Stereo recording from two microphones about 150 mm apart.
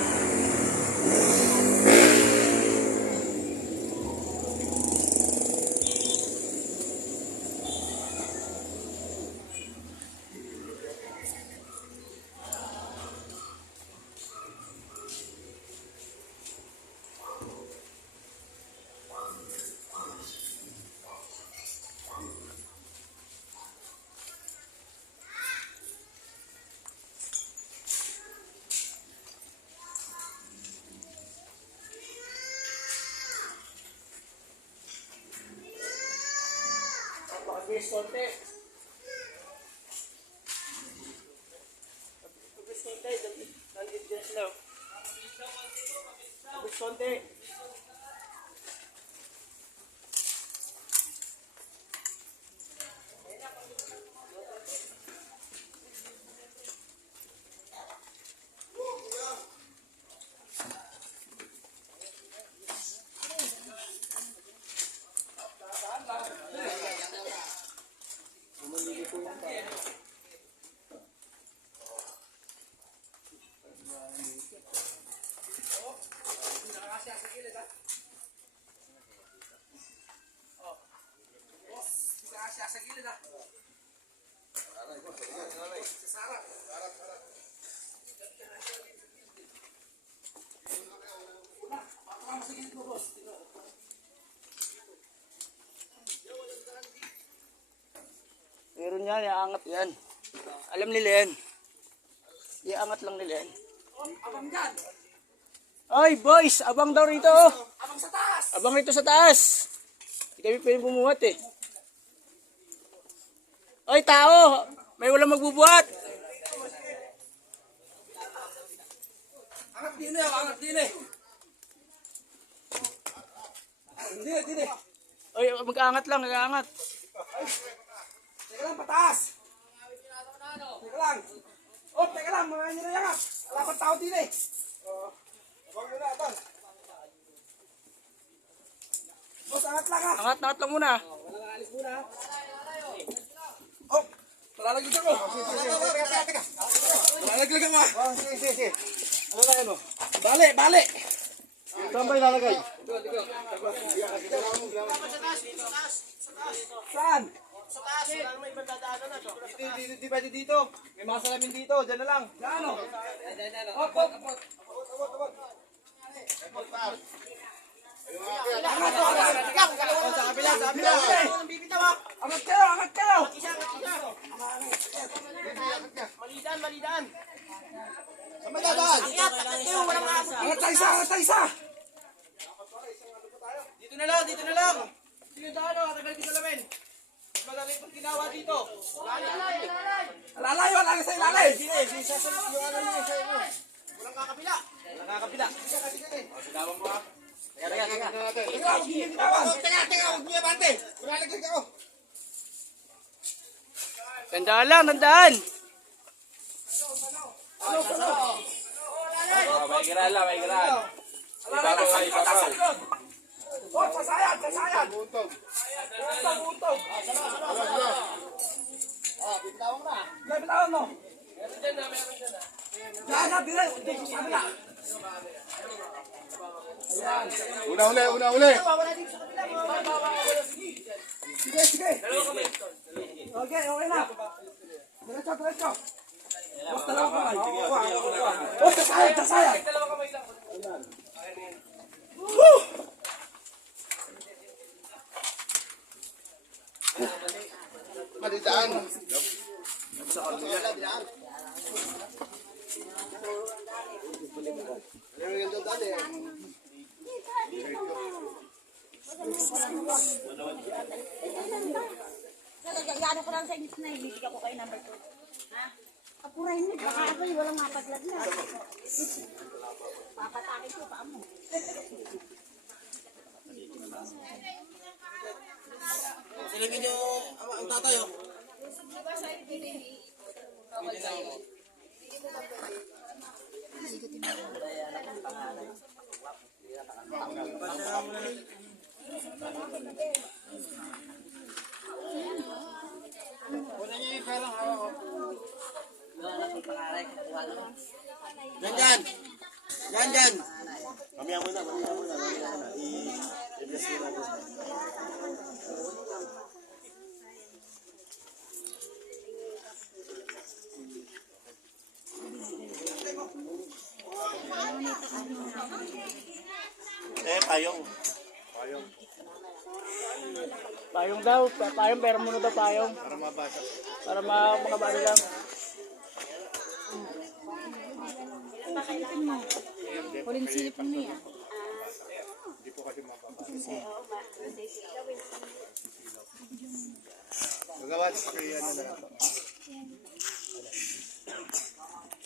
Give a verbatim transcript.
Pagis konti. Pagis konti. Nandito din sila. Pagis konti. Sa gilid ah. Aray ko, aray. Sa sarap. Sarap, sarap. Una, pakam sa gilid mo, boss. Meron yan, iangat yan. Alam nila yan. Iangat lang nila yan. Abang dyan. Ay, boys, abang daw rito. Abang sa taas. Abang rito sa taas. Hindi kami pwedeng bumuhat eh. Oy, tao! May walang magbubuhat! Angat din eh! Angat din eh! Hindi eh! Hindi eh! Oy, mag-aangat lang! Mag-aangat! Teka lang, pataas! Teka lang! Oh, teka lang! Mga nyo na yangat! Wala pang tao din eh! Abang nyo na, abang! Boss, angat lang ha! Angat, angat lang muna! Walang alis muna ha! Oh, talalaglag ako. Teka, teka. Talalaglag ako. Oh, sige, sige, sige. Ano na ano? Bale, bale. Saan ba ilalagay? Dito, dito. Saan? Sa taas. Saan may bandadaanan na to? Dito, dito, di pwede dito. May mga salamin dito. Diyan na lang. Saan o? Hop, hop. Abot, abot, abot. Abot, taas. Angat ko, angat. Sa kabila, sa kabila. Angat kayo, angat kayo. Malidan, malidan. Sa may dadaan. Angat, angat kayo, walang maabot. Angat tayo isa, angat tayo isa. Dito na lang, dito na lang. Dito na ano, katagal dito namin. Madali pang ginawa dito. Lalay, lalay. Lalay, lalay sa ilalay. Sino eh, yung ano niya sa iyo. Walang kakapila. Walang kakapila. Sige, kasi ganun. O, sinawang mo ha. Teka, teka, teka. Teka, teka, teka, huwag niya bante. Malalagay ka o. Tandaan lang, tandaan. Ano, ano, ano? May giran lang, may giran. Ibabaw, ibabaw. Oh, sasayan, sasayan. Buntog. Buntog, buntog. Ah, sana, sana, sana. Ah, bitawang na. Bitawang mo. Meron dyan na, meron dyan na. Yan na, biray. Sabi na. Una uli, una uli. Sige, sige. Okay, okay na. Diretso, diretso. Basta lang kamay. Oh, sasayan, sasayan. Dalawa kamay lang. Woo! Madidaan. Sa kanila daan. Ano yung daan eh? Gagano ko lang sa inyo na ibig ako kay number two. Ha? Kapurahin mo, baka ako yung walang mapaglag na. Papatakin ko pa mo. Silipin nyo ang tatayo. Diba sa ibili? Bawal sa'yo. Hindi mo ba pwede? Ikutin mo. Una nyo yung parang hawa. Yan dyan. Yan dyan. Mamaya muna, mamaya muna. I-bless mo na. Eh, payong. Payong. Payong daw. Payong, pero muna daw payong. Para mabasa. Para makabalo lang. Huling silipin mo yan. Hindi po kasi mababasa. Magawa sa kaya na lang.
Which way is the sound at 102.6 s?
Centre (ahead or behind).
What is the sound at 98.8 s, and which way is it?
Speech, 5° right (ahead or behind).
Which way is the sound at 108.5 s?
20° left (ahead or behind).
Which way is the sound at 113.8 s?
Centre (ahead or behind).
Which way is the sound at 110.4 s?
Centre (ahead or behind).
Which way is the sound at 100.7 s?
Centre (ahead or behind).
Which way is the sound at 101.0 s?
10° right (ahead or behind).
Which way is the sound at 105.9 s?
10° left (ahead or behind).